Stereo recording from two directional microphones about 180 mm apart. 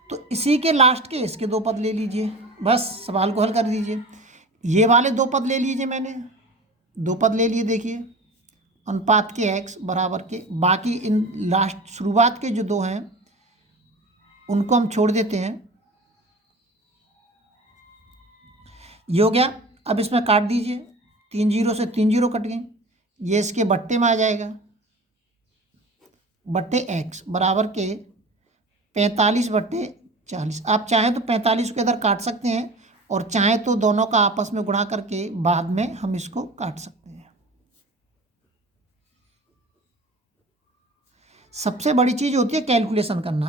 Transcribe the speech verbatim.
तो इसी के लास्ट के इसके दो पद ले लीजिए, बस सवाल को हल कर दीजिए। ये वाले दो पद ले लीजिए, मैंने दो पद ले लिए, देखिए अनुपात के x बराबर के, बाकी इन लास्ट शुरुआत के जो दो हैं उनको हम छोड़ देते हैं। ये हो गया। अब इसमें काट दीजिए, तीन जीरो से तीन जीरो कट गए, ये इसके बट्टे में आ जाएगा, बट्टे x बराबर के पैंतालीस बट्टे चालीस। आप चाहें तो पैंतालीस को इधर काट सकते हैं और चाहें तो दोनों का आपस में गुणा करके बाद में हम इसको काट सकते हैं। सबसे बड़ी चीज़ होती है कैलकुलेशन करना।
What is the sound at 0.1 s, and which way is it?
A woman's voice, 35° right (ahead or behind).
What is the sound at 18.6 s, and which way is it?
A woman's voice, 35° right (ahead or behind).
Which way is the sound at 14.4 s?
40° right (ahead or behind).